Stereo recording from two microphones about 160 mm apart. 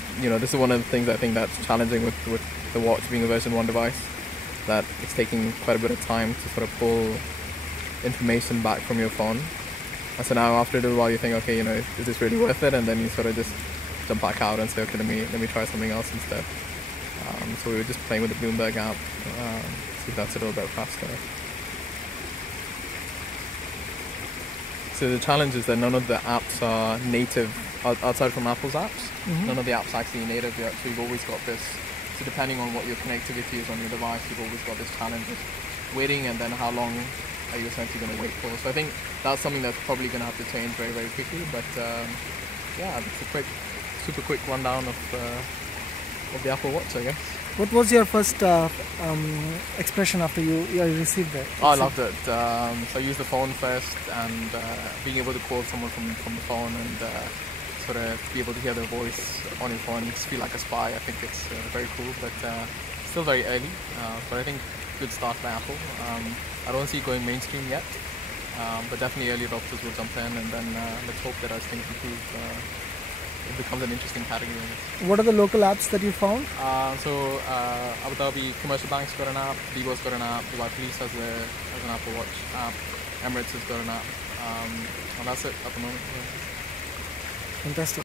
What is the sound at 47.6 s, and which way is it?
Speech, 5° left (ahead or behind).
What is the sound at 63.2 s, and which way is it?
Speech, 25° right (ahead or behind).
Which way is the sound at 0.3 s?
5° left (ahead or behind).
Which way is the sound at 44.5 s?
5° right (ahead or behind).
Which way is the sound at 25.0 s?
5° left (ahead or behind).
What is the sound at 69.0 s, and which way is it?
Speech, 25° right (ahead or behind).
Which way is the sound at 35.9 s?
20° right (ahead or behind).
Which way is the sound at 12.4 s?
10° left (ahead or behind).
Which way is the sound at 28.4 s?
5° left (ahead or behind).